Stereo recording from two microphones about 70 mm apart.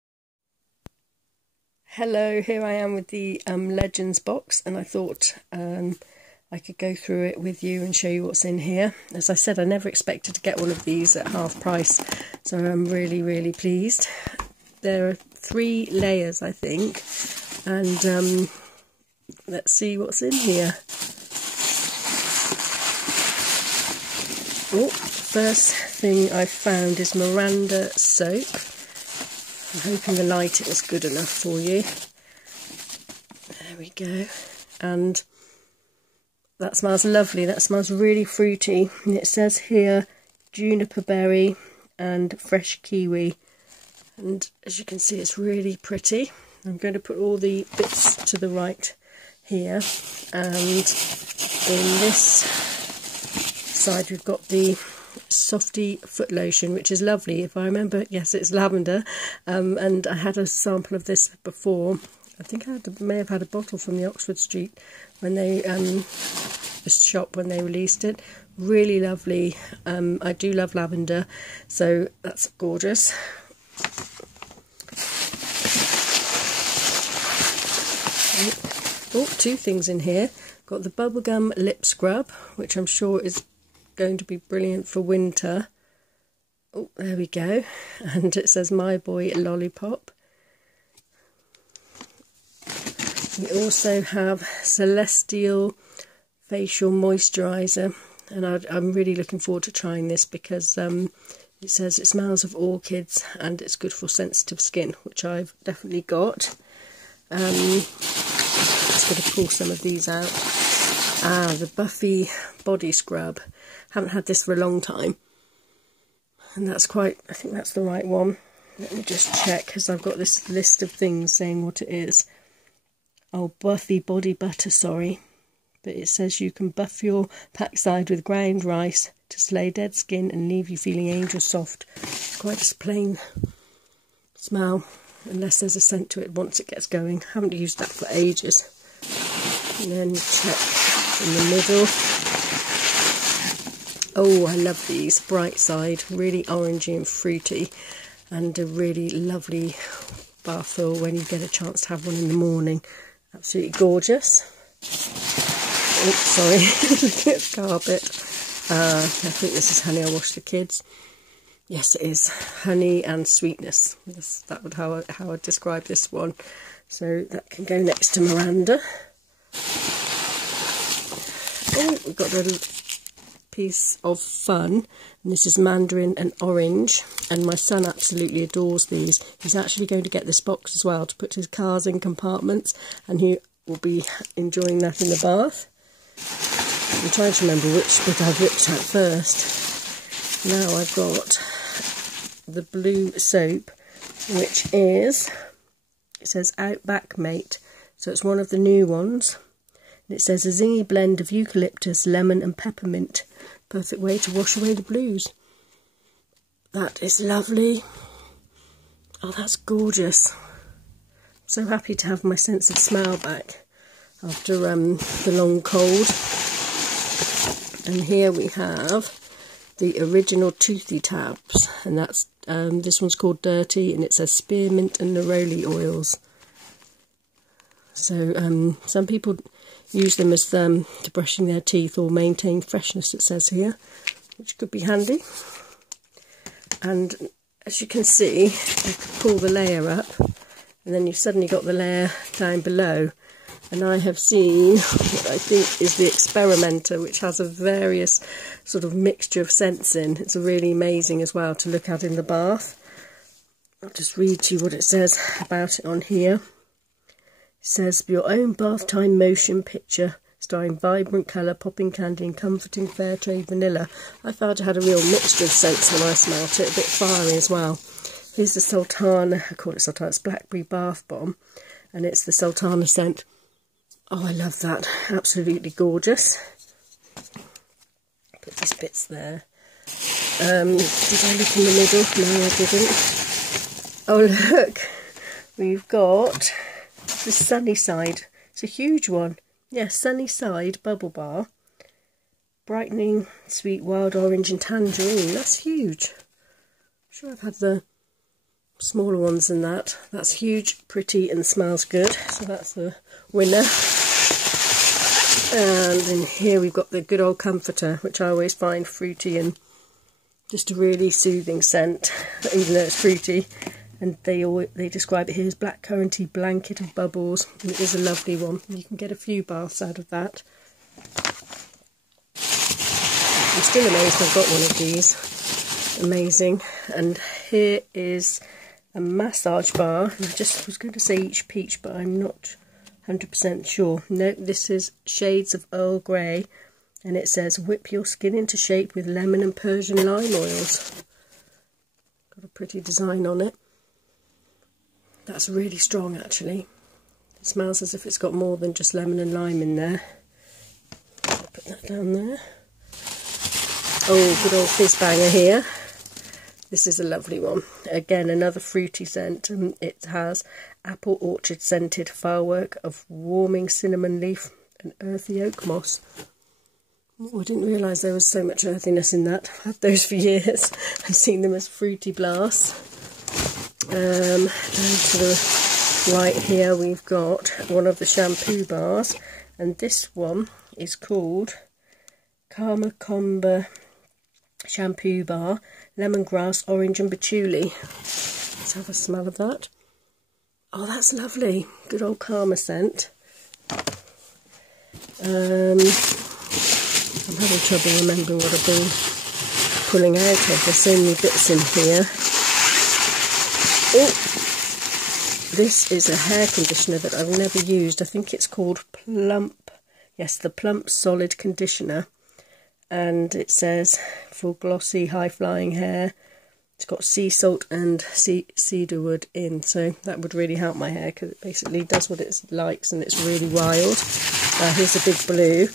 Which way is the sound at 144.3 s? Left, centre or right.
Right.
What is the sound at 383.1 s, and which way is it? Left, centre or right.
Speech, right.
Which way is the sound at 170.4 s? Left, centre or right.
Right.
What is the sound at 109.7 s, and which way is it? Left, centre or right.
Speech, right.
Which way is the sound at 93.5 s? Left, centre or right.
Centre.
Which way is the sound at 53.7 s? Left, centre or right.
Right.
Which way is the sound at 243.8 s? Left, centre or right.
Right.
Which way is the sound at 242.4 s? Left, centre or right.
Right.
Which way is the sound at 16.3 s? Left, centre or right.
Right.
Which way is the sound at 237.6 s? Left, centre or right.
Right.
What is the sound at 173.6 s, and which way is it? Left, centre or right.
Speech, right.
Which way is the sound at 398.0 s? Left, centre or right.
Right.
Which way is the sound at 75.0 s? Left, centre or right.
Centre.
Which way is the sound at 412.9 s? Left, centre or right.
Right.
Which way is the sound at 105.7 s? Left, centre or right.
Right.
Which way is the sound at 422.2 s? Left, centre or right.
Right.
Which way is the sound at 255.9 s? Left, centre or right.
Right.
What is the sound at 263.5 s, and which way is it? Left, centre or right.
Speech, right.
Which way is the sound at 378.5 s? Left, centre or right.
Right.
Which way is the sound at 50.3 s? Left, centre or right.
Right.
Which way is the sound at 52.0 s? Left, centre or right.
Right.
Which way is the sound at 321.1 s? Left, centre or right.
Centre.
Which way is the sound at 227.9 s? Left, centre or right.
Right.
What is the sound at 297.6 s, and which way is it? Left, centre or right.
Speech, right.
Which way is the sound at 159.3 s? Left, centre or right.
Right.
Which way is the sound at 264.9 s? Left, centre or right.
Right.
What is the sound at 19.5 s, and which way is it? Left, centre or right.
Speech, centre.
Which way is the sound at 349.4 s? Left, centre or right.
Centre.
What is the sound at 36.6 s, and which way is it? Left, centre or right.
Speech, right.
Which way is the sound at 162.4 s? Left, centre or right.
Right.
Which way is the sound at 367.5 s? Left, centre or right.
Right.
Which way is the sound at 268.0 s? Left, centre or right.
Right.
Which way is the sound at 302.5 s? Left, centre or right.
Right.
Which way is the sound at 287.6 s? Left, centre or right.
Centre.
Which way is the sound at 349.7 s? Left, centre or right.
Right.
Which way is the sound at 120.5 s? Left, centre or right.
Right.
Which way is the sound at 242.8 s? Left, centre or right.
Right.